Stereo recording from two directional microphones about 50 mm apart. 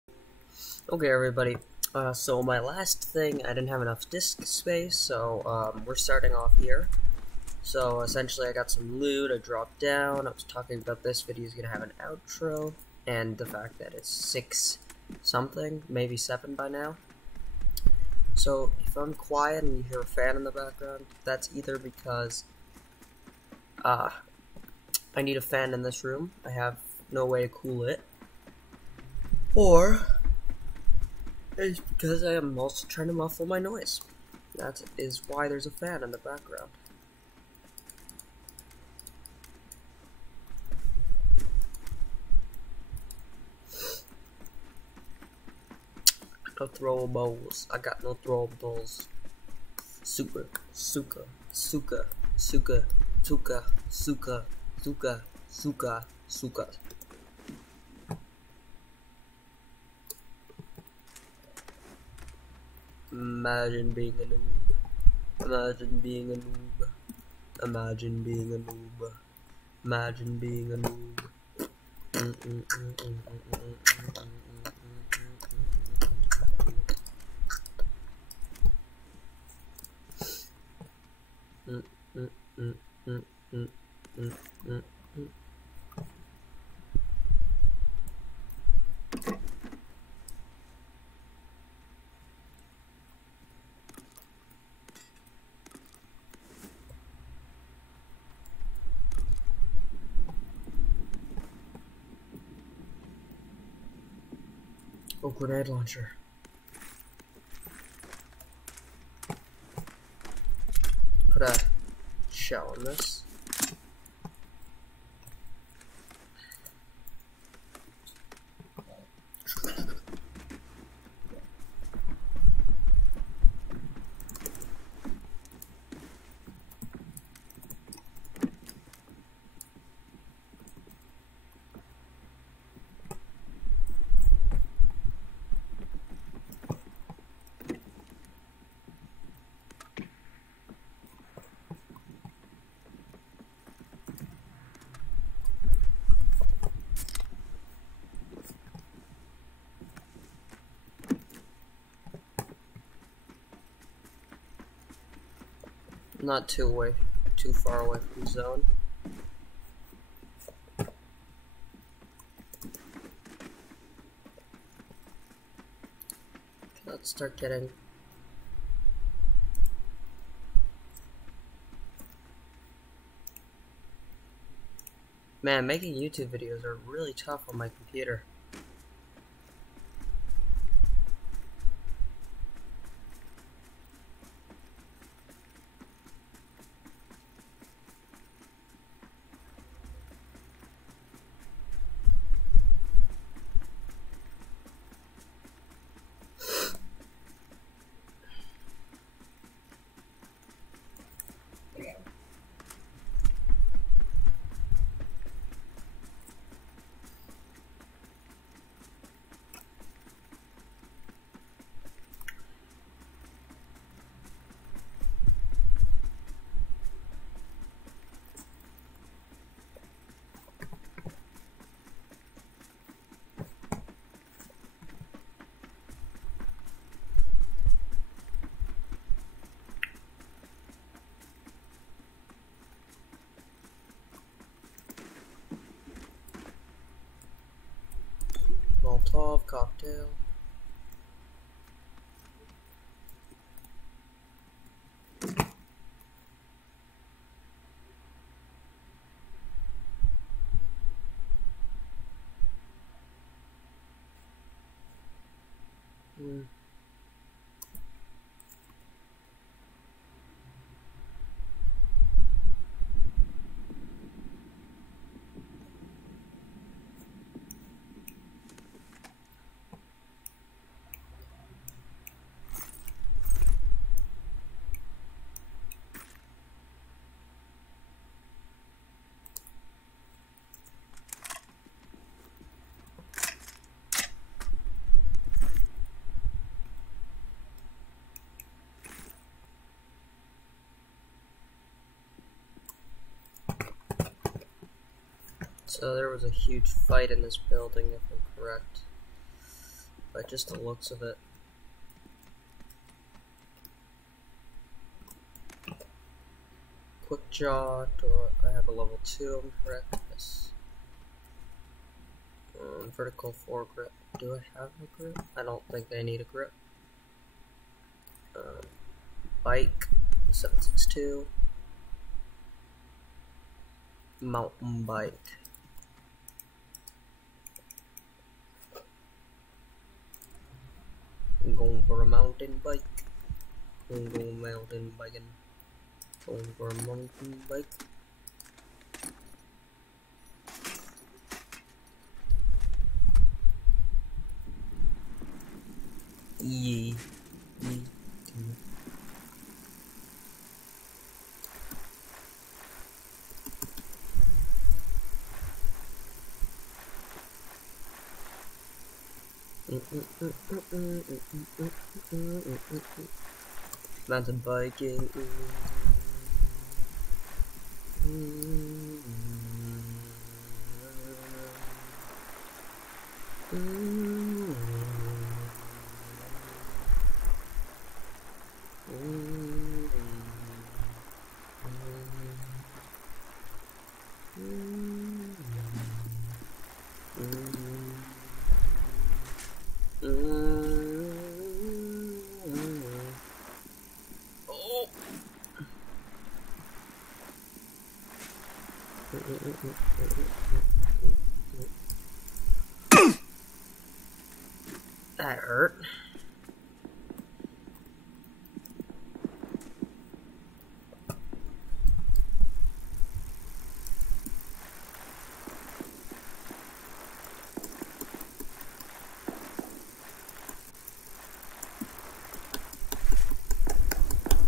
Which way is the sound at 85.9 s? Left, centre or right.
Left.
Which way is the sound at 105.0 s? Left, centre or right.
Centre.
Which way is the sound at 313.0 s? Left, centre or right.
Centre.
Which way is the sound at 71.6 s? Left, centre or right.
Centre.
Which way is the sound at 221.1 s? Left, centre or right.
Left.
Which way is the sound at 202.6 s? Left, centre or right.
Centre.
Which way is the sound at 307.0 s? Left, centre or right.
Centre.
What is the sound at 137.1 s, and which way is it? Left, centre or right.
Vehicle, left.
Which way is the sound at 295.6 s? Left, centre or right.
Centre.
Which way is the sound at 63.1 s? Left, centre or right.
Centre.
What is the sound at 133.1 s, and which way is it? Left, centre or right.
Tick-tock, left.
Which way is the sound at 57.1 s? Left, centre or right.
Centre.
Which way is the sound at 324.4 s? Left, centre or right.
Centre.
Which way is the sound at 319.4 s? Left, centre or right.
Centre.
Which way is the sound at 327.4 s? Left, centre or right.
Left.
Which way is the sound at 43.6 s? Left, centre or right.
Centre.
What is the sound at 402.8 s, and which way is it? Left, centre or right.
Throat clearing, centre.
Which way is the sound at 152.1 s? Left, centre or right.
Left.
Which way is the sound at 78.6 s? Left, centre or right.
Left.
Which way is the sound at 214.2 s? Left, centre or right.
Centre.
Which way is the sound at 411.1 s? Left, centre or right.
Left.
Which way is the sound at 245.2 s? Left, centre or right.
Centre.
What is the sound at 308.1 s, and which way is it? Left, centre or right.
Speech, right.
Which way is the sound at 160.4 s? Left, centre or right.
Left.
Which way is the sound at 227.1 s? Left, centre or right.
Centre.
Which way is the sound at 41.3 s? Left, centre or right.
Centre.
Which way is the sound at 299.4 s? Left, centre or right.
Centre.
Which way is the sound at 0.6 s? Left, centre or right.
Centre.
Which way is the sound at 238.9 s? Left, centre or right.
Centre.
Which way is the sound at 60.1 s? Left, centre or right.
Right.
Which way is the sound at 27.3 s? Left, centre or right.
Centre.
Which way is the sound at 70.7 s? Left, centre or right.
Left.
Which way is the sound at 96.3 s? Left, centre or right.
Centre.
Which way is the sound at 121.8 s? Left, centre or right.
Centre.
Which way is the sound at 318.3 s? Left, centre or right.
Centre.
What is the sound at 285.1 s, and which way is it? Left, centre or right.
Keys jangling, centre.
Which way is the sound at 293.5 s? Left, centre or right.
Left.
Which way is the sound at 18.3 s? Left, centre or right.
Centre.